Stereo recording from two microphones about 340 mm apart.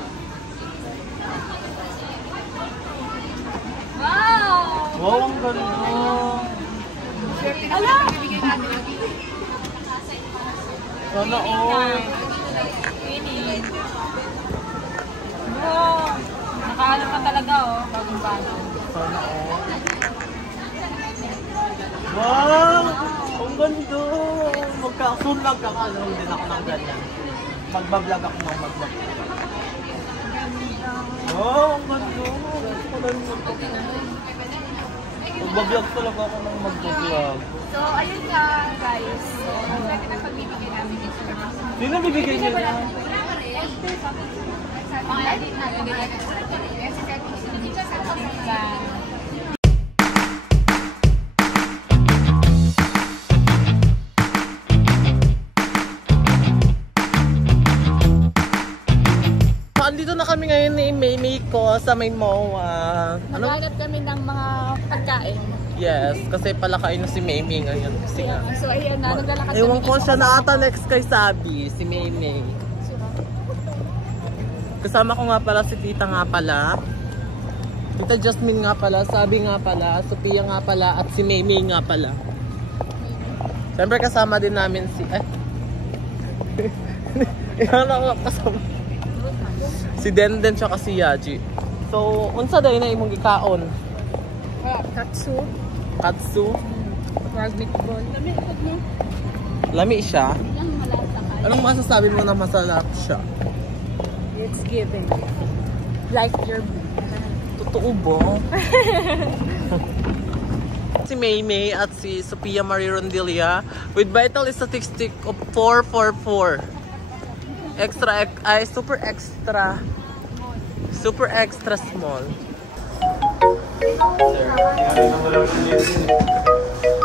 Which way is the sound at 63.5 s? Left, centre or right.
Centre.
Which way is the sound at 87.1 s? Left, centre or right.
Centre.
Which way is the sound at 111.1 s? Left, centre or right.
Centre.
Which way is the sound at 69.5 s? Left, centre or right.
Centre.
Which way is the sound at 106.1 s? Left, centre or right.
Centre.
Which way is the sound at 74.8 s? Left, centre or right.
Centre.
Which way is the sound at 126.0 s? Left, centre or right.
Centre.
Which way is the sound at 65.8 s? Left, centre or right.
Centre.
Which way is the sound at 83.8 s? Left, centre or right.
Centre.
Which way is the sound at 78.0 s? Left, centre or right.
Centre.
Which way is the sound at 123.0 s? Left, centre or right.
Centre.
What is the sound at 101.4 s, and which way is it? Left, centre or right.
Speech, centre.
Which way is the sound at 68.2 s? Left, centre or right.
Centre.